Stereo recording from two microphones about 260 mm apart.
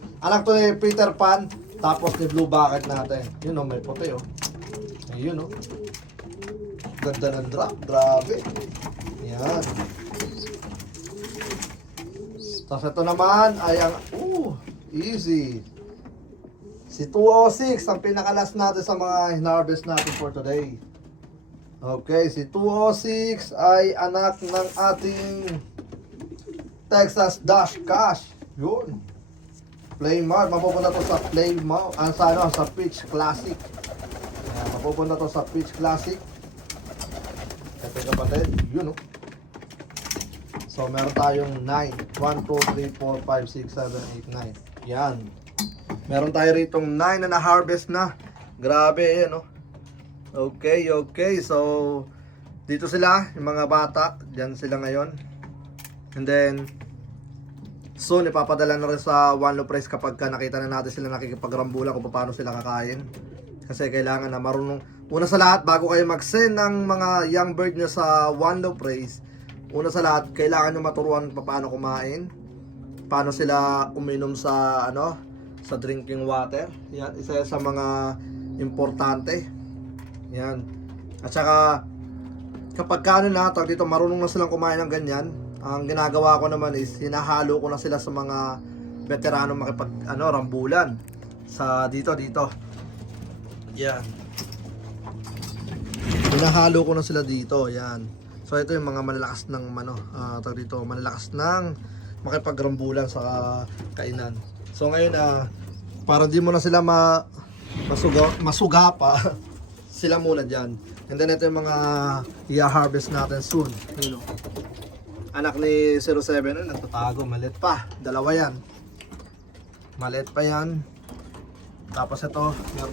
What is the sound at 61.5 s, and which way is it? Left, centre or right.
A man's voice, centre.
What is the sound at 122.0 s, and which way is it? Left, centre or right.
Speech, centre.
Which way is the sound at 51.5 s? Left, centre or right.
Centre.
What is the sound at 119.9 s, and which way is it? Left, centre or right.
Speech, centre.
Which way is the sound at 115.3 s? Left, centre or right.
Centre.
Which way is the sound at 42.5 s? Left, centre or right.
Centre.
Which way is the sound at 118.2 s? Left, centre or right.
Centre.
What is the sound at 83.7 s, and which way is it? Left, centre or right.
A man's voice, centre.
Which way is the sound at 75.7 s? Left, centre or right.
Centre.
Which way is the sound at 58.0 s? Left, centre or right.
Centre.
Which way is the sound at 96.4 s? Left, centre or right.
Left.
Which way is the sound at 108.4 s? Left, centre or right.
Centre.